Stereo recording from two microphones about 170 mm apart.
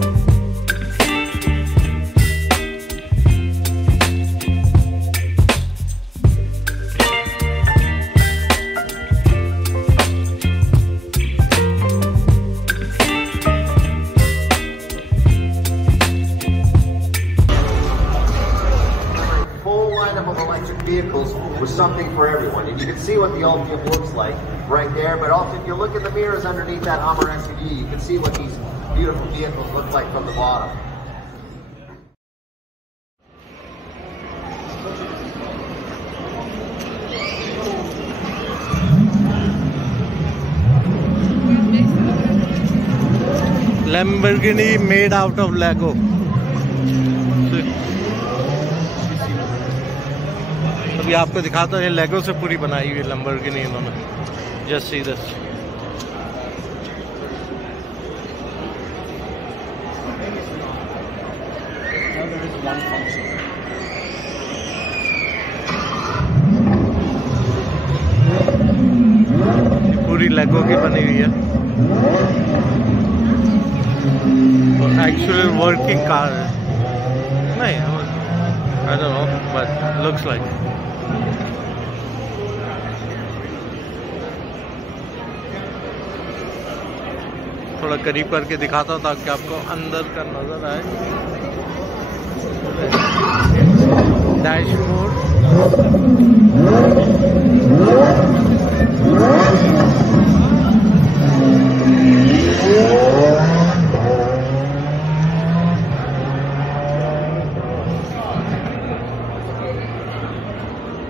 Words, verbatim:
Vehicles with something for everyone. And you can see what the Ultium looks like right there, but also if you look at the mirrors underneath that Hummer S U V, you can see what these beautiful vehicles look like from the bottom. Lamborghini made out of Lego. अभी आपको दिखाता हूँ, लेगो से पूरी बनाई हुई Lamborghini इन्होंने. Just see this. पूरी लेगो की बनी हुई है. एक्चुअली वर्किंग कार है. नहीं, I don't know, but looks like. थोड़ा करीब करके दिखाता हूँ ताकि आपको अंदर का नजर आए. डैशबोर्ड,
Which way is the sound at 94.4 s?
20° left (ahead or behind).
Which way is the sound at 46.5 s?
Centre (ahead or behind).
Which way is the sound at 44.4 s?
Centre (ahead or behind).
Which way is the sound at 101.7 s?
Centre (ahead or behind).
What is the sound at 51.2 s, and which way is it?
A man's voice, centre (ahead or behind).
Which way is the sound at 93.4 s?
Centre (ahead or behind).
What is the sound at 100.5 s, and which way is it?
Music, 20° left (ahead or behind).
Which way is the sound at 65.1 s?
Centre (ahead or behind).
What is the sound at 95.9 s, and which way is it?
Speech, centre (ahead or behind).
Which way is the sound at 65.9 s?
Centre (ahead or behind).